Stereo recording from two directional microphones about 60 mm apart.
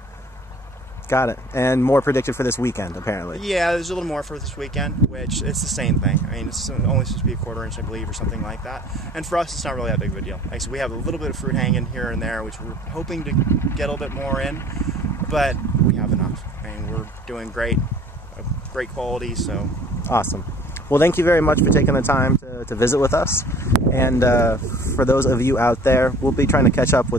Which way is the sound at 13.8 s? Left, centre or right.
Centre.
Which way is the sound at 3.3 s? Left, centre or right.
Centre.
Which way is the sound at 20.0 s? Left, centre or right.
Left.